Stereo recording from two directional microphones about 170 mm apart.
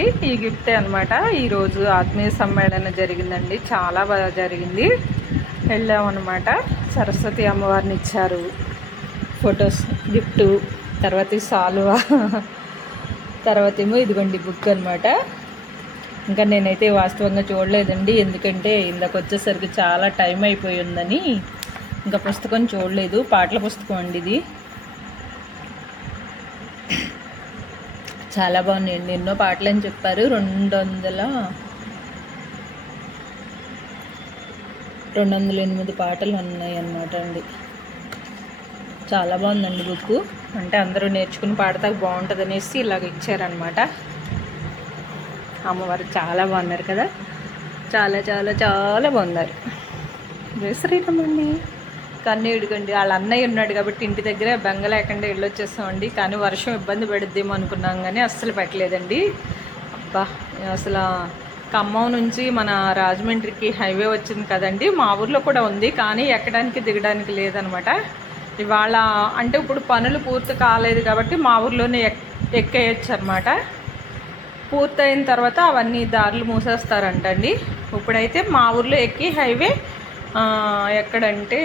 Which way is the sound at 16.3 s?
20° right (ahead or behind).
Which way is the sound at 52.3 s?
10° right (ahead or behind).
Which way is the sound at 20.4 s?
25° right (ahead or behind).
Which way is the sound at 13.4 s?
25° right (ahead or behind).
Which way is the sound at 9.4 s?
25° right (ahead or behind).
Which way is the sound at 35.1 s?
40° right (ahead or behind).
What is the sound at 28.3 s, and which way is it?
A woman's voice, 20° right (ahead or behind).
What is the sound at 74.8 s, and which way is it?
A woman's voice, 5° right (ahead or behind).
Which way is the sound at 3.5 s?
10° right (ahead or behind).